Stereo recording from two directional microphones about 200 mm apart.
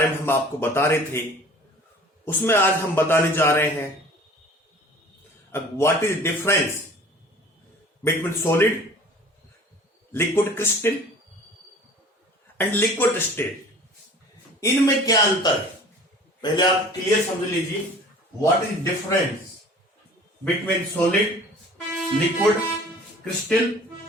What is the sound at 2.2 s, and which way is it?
A man's voice, 10° left (ahead or behind).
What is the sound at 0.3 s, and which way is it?
A man's voice, 10° left (ahead or behind).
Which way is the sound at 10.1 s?
10° left (ahead or behind).